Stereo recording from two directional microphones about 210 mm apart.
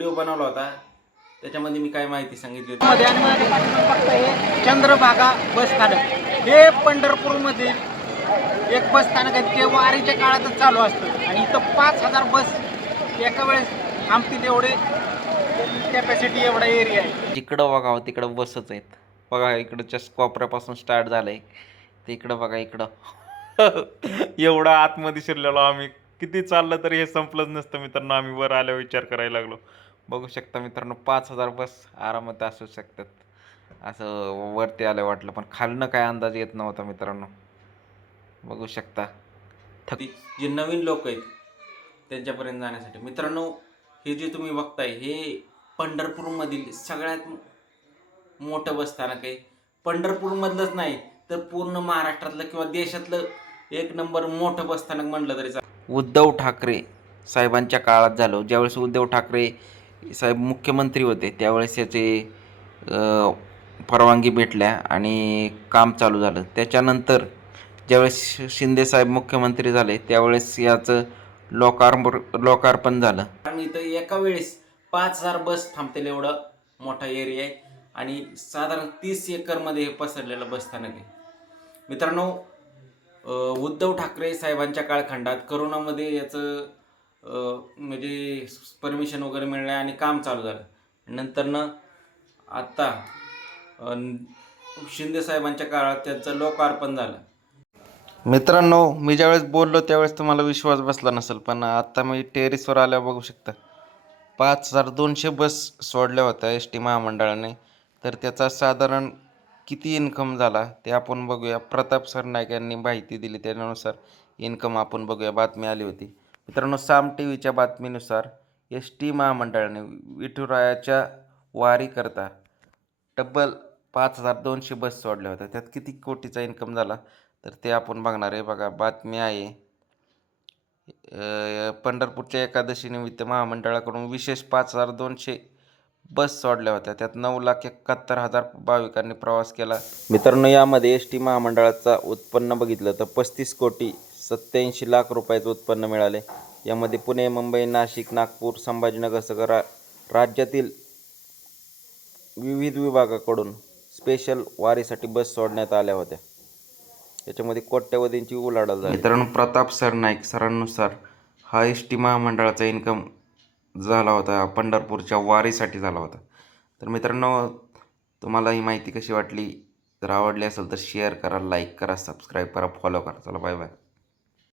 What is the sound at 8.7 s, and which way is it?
A woman's voice, 5° left (ahead or behind).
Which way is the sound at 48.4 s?
Centre (ahead or behind).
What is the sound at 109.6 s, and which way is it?
Speech, 5° right (ahead or behind).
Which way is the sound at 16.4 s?
5° left (ahead or behind).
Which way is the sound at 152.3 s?
Centre (ahead or behind).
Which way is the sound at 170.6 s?
10° right (ahead or behind).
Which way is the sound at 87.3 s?
Centre (ahead or behind).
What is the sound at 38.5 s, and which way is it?
Speech, centre (ahead or behind).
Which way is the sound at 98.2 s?
10° right (ahead or behind).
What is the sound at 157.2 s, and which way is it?
Speech, 5° right (ahead or behind).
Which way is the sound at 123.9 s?
15° right (ahead or behind).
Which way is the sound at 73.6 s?
Centre (ahead or behind).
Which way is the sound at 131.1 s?
5° right (ahead or behind).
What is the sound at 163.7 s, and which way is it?
Speech, 5° right (ahead or behind).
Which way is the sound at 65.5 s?
10° right (ahead or behind).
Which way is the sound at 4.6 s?
5° left (ahead or behind).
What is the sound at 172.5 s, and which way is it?
Speech, 5° right (ahead or behind).